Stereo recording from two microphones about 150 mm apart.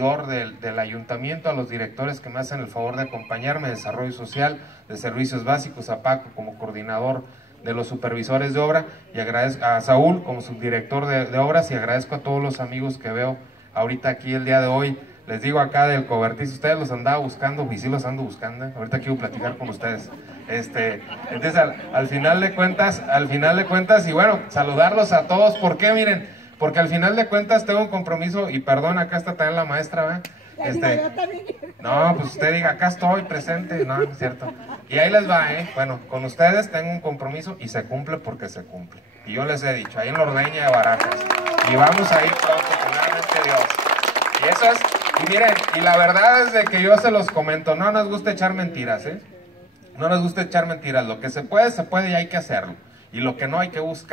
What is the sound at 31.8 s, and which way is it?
A man's voice, 20° right (ahead or behind).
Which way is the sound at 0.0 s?
20° right (ahead or behind).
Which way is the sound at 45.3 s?
20° right (ahead or behind).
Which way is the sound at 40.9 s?
45° left (ahead or behind).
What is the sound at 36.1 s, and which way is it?
Speech, 20° right (ahead or behind).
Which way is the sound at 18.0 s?
20° right (ahead or behind).